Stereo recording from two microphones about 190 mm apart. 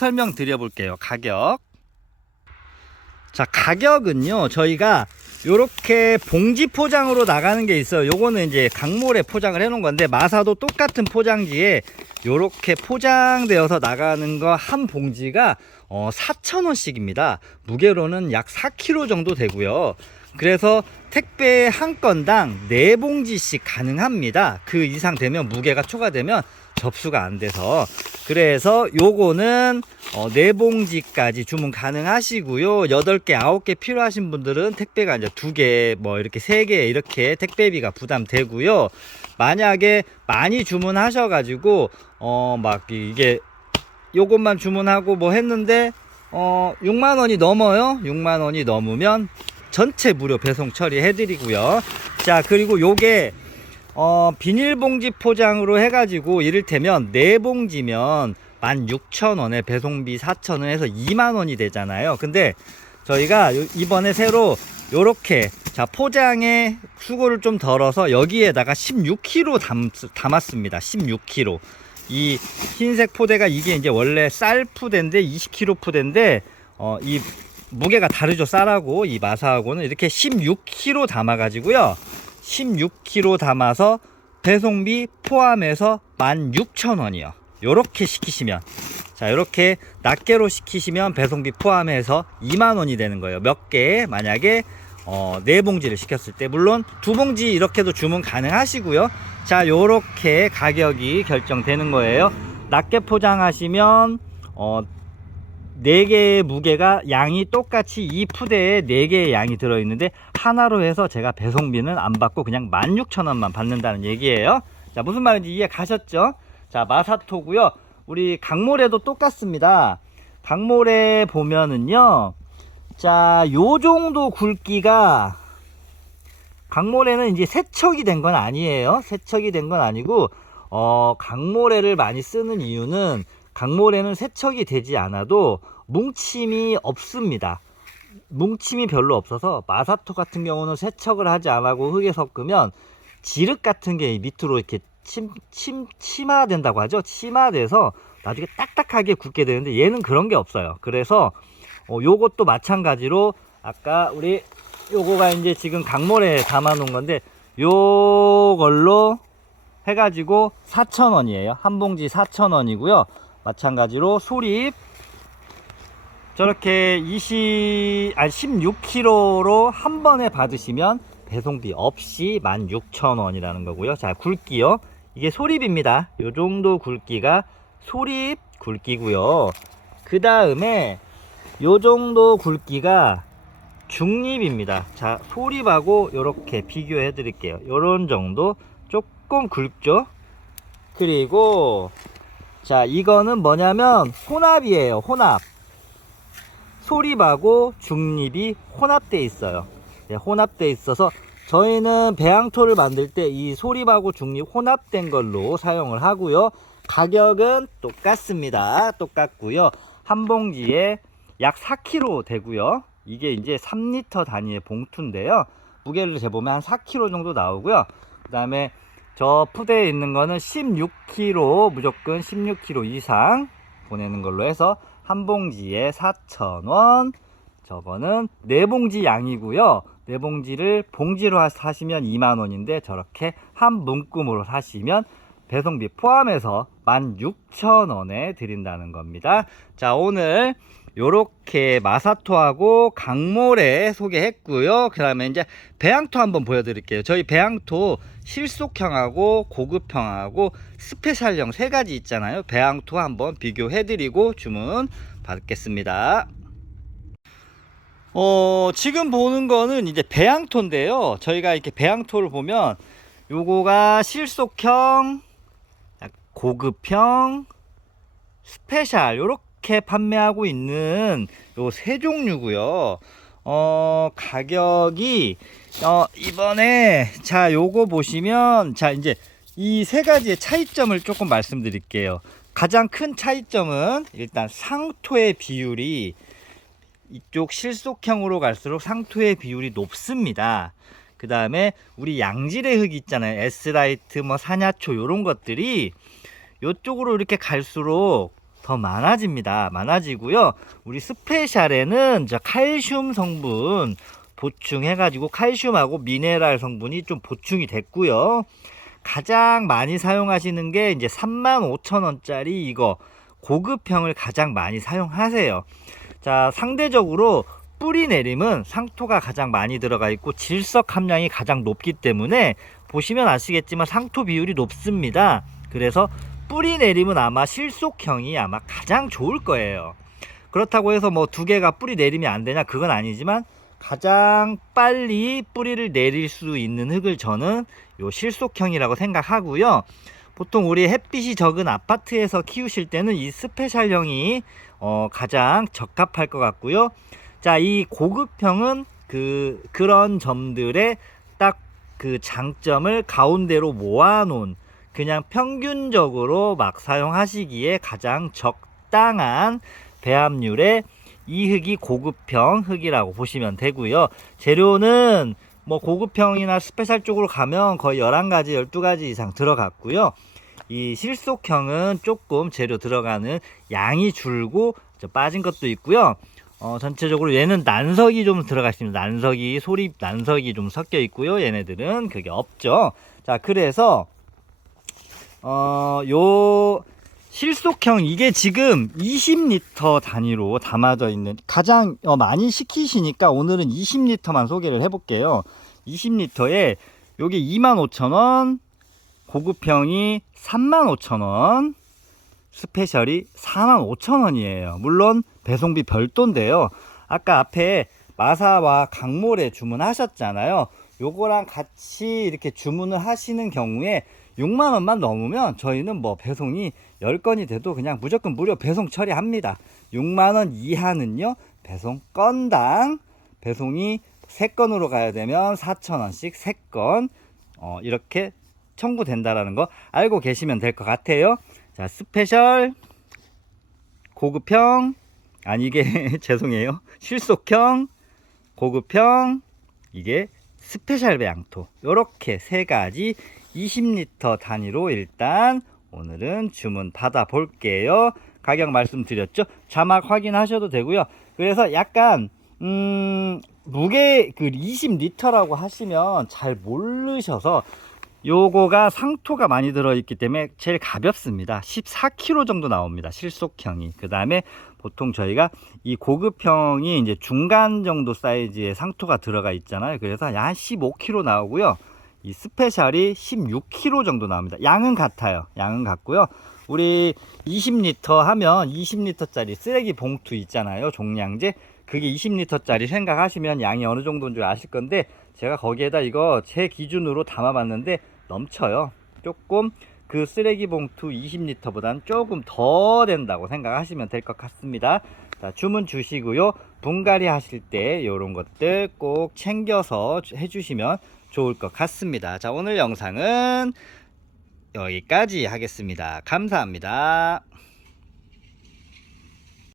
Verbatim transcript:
설명 드려볼게요. 가격. 자, 가격은요, 저희가 요렇게 봉지 포장으로 나가는 게 있어요. 요거는 이제 강몰에 포장을 해 놓은 건데, 마사도 똑같은 포장지에 요렇게 포장되어서 나가는 거 한 봉지가 어, 사천 원씩입니다. 무게로는 약 사 킬로그램 정도 되고요. 그래서 택배 한 건당 네 봉지씩 가능합니다. 그 이상 되면, 무게가 초과되면 접수가 안 돼서. 그래서 요거는 어, 네 봉지까지 주문 가능하시고요. 여덟 개, 아홉 개 필요하신 분들은 택배가 이제 두 개, 뭐 이렇게 세 개, 이렇게 택배비가 부담되고요. 만약에 많이 주문하셔가지고 어, 막 이게 요것만 주문하고 뭐 했는데 어, 육만 원이 넘어요. 육만 원이 넘으면 전체 무료 배송 처리해 드리고요. 자, 그리고 요게 어, 비닐봉지 포장으로 해가지고 이를테면 네 봉지면 만 육천 원에 배송비 사천 원 해서 이만 원이 되잖아요. 근데 저희가 이번에 새로 요렇게, 자, 포장에 수고를 좀 덜어서 여기에다가 십육 킬로그램 담, 담았습니다. 십육 킬로그램. 이 흰색 포대가, 이게 이제 원래 쌀 푸대인데 이십 킬로그램 푸대인데 어, 이 무게가 다르죠. 쌀하고 이 마사하고는. 이렇게 십육 킬로그램 담아 가지고요, 십육 킬로그램 담아서 배송비 포함해서 만 육천 원이요 요렇게 시키시면, 자, 요렇게 낱개로 시키시면 배송비 포함해서 이만 원이 되는 거예요. 몇 개, 만약에 어, 네 봉지를 시켰을 때. 물론 두 봉지 이렇게도 주문 가능하시고요. 자, 요렇게 가격이 결정되는 거예요. 낱개 포장하시면 어, 네 개의 무게가, 양이 똑같이 이 푸대에 네 개의 양이 들어있는데 하나로 해서 제가 배송비는 안 받고 그냥 만 육천 원만 받는다는 얘기예요. 자, 무슨 말인지 이해 가셨죠? 자, 마사토고요. 우리 강몰에도 똑같습니다. 강몰에 보면은요, 자, 요 정도 굵기가, 강몰에는 이제 세척이 된 건 아니에요. 세척이 된 건 아니고 어, 강몰에를 많이 쓰는 이유는, 강몰에는 세척이 되지 않아도 뭉침이 없습니다. 뭉침이 별로 없어서, 마사토 같은 경우는 세척을 하지 않고 흙에 섞으면 지륵 같은 게 밑으로 이렇게 침, 침, 침화된다고 하죠. 침화돼서 나중에 딱딱하게 굳게 되는데 얘는 그런 게 없어요. 그래서 어, 요것도 마찬가지로 아까 우리 요거가 이제 지금 강몰에 담아 놓은 건데, 요걸로 해가지고 사천 원이에요. 한 봉지 사천 원이고요. 마찬가지로 소립 저렇게 이십, 아니 십육 킬로그램로 한 번에 받으시면 배송비 없이 만 육천 원이라는 거고요. 자, 굵기요. 이게 소립입니다. 요 정도 굵기가 소립 굵기고요. 그 다음에 요 정도 굵기가 중립입니다. 자, 소립하고 요렇게 비교해 드릴게요. 요런 정도, 조금 굵죠. 그리고 자, 이거는 뭐냐면 혼합이에요. 혼합. 소립하고 중립이 혼합되어 있어요. 네, 혼합되어 있어서 저희는 배양토를 만들 때 이 소립하고 중립 혼합된 걸로 사용을 하고요. 가격은 똑같습니다. 똑같고요. 한 봉지에 약 사 킬로그램 되고요. 이게 이제 삼 리터 단위의 봉투인데요. 무게를 재보면 한 사 킬로그램 정도 나오고요. 그 다음에 저 푸대에 있는 거는 십육 킬로그램, 무조건 십육 킬로그램 이상 보내는 걸로 해서 한 봉지에 사천 원. 저거는 네 봉지 양이고요. 네 봉지를 봉지로 사시면 이만 원인데 저렇게 한 문구으로 사시면 배송비 포함해서 만 육천 원에 드린다는 겁니다. 자, 오늘 요렇게 마사토하고 강몰에 소개했고요. 그 다음에 이제 배양토 한번 보여드릴게요. 저희 배양토 실속형하고 고급형하고 스페셜형 세 가지 있잖아요. 배양토 한번 비교해드리고 주문 받겠습니다. 어, 지금 보는 거는 이제 배양토인데요. 저희가 이렇게 배양토를 보면 요거가 실속형, 고급형, 스페셜 요렇게 판매하고 있는 요 세 종류고요. 어 가격이 어 이번에 자 요거 보시면 자 이제 이 세 가지의 차이점을 조금 말씀드릴게요. 가장 큰 차이점은 일단 상토의 비율이 이쪽 실속형으로 갈수록 상토의 비율이 높습니다. 그 다음에 우리 양질의 흙 있잖아요. S라이트, 뭐 사냐초 요런 것들이 이쪽으로 이렇게 갈수록 더 많아집니다. 많아지고요. 우리 스페셜에는 저 칼슘 성분 보충해 가지고 칼슘하고 미네랄 성분이 좀 보충이 됐고요. 가장 많이 사용하시는 게 이제 삼만 오천 원짜리 이거 고급형을 가장 많이 사용하세요. 자, 상대적으로 뿌리 내림은 상토가 가장 많이 들어가 있고 질석 함량이 가장 높기 때문에 보시면 아시겠지만 상토 비율이 높습니다. 그래서 뿌리 내림은 아마 실속형이 아마 가장 좋을 거예요. 그렇다고 해서 뭐 두 개가 뿌리 내림이 안 되냐 그건 아니지만 가장 빨리 뿌리를 내릴 수 있는 흙을 저는 요 실속형이라고 생각하고요. 보통 우리 햇빛이 적은 아파트에서 키우실 때는 이 스페셜형이 어 가장 적합할 것 같고요. 자, 이 고급형은 그 그런 점들의 딱 그 장점을 가운데로 모아놓은 그냥 평균적으로 막 사용하시기에 가장 적당한 배합률의 이 흙이 고급형 흙이라고 보시면 되고요. 재료는 뭐 고급형이나 스페셜 쪽으로 가면 거의 열한 가지, 열두 가지 이상 들어갔고요. 이 실속형은 조금 재료 들어가는 양이 줄고 빠진 것도 있고요. 어, 전체적으로 얘는 난석이 좀 들어가 있습니다. 난석이, 소립 난석이 좀 섞여 있고요. 얘네들은 그게 없죠. 자, 그래서 어, 요 실속형 이게 지금 이십 리터 단위로 담아져 있는 가장 어, 많이 시키시니까 오늘은 이십 리터만 소개를 해볼게요. 이십 리터에 요게 이만 오천 원, 고급형이 삼만 오천 원, 스페셜이 사만 오천 원이에요. 물론 배송비 별도인데요. 아까 앞에 마사와 강몰에 주문하셨잖아요. 요거랑 같이 이렇게 주문을 하시는 경우에 육만 원만 넘으면 저희는 뭐 배송이 열 건이 돼도 그냥 무조건 무료 배송 처리합니다. 육만 원 이하는요 배송 건당 배송이 세 건으로 가야 되면 사천 원씩 세 건 어, 이렇게 청구된다라는 거 알고 계시면 될 것 같아요. 자, 스페셜, 고급형, 아니 이게 죄송해요. 실속형, 고급형, 이게 스페셜 배양토. 요렇게 세 가지 이십 리터 단위로 일단 오늘은 주문 받아 볼게요. 가격 말씀드렸죠. 자막 확인하셔도 되고요. 그래서 약간 음 무게 그 이십 리터라고 하시면 잘 모르셔서 요거가 상토가 많이 들어있기 때문에 제일 가볍습니다. 십사 킬로그램 정도 나옵니다. 실속형이. 그 다음에 보통 저희가 이 고급형이 이제 중간 정도 사이즈의 상토가 들어가 있잖아요. 그래서 한 십오 킬로그램 나오고요. 이 스페셜이 십육 킬로그램 정도 나옵니다. 양은 같아요. 양은 같고요. 우리 이십 리터 하면 이십 리터짜리 쓰레기 봉투 있잖아요. 종량제. 그게 이십 리터짜리 생각하시면 양이 어느 정도인 줄 아실 건데 제가 거기에다 이거 제 기준으로 담아봤는데 넘쳐요. 조금 그 쓰레기 봉투 이십 리터보다는 조금 더 된다고 생각하시면 될 것 같습니다. 자, 주문 주시고요. 분갈이 하실 때 이런 것들 꼭 챙겨서 해주시면 좋을 것 같습니다. 자, 오늘 영상은 여기까지 하겠습니다. 감사합니다.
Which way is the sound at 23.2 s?
5° left (ahead or behind).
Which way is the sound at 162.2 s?
30° left (ahead or behind).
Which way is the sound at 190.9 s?
25° left (ahead or behind).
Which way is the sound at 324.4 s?
5° left (ahead or behind).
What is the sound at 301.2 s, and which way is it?
Speech, 5° left (ahead or behind).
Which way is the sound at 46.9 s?
Centre (ahead or behind).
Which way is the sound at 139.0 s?
10° left (ahead or behind).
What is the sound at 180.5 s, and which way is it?
Speech, 20° left (ahead or behind).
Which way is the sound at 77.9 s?
5° left (ahead or behind).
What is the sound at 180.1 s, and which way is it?
Speech, centre (ahead or behind).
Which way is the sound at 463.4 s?
Centre (ahead or behind).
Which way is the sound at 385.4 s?
5° left (ahead or behind).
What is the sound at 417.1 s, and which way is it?
Speech, 10° left (ahead or behind).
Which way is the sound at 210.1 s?
15° left (ahead or behind).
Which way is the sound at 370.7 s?
15° left (ahead or behind).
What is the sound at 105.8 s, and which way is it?
Speech, 10° left (ahead or behind).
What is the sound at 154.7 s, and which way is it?
Speech, 25° left (ahead or behind).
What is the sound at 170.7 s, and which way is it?
Speech, 15° left (ahead or behind).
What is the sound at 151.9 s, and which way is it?
Speech, 15° left (ahead or behind).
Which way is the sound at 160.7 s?
25° left (ahead or behind).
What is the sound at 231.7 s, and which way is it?
A man's voice, 15° left (ahead or behind).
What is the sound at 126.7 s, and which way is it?
Speech, 10° left (ahead or behind).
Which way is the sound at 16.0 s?
5° left (ahead or behind).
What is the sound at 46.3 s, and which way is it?
Speech, 10° right (ahead or behind).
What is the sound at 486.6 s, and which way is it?
A man's voice, 10° left (ahead or behind).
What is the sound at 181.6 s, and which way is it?
Speech, 30° left (ahead or behind).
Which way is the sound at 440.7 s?
5° left (ahead or behind).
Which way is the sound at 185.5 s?
5° left (ahead or behind).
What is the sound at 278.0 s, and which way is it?
Speech, 5° left (ahead or behind).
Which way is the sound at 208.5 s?
20° left (ahead or behind).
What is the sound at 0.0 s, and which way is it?
Speech, 5° left (ahead or behind).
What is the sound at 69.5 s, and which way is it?
Speech, 5° left (ahead or behind).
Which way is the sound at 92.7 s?
10° left (ahead or behind).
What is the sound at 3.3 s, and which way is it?
Speech, centre (ahead or behind).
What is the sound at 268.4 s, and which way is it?
Speech, 5° left (ahead or behind).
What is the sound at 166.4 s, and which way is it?
Speech, 5° left (ahead or behind).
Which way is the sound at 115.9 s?
10° left (ahead or behind).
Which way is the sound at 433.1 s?
5° left (ahead or behind).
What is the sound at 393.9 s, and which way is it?
Speech, 20° left (ahead or behind).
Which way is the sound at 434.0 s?
5° left (ahead or behind).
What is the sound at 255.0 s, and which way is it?
Speech, 5° left (ahead or behind).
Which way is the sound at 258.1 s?
5° left (ahead or behind).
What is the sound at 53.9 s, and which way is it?
Speech, 20° left (ahead or behind).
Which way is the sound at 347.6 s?
10° left (ahead or behind).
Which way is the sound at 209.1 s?
40° left (ahead or behind).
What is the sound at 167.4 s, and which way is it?
Speech, 10° left (ahead or behind).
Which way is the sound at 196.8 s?
15° left (ahead or behind).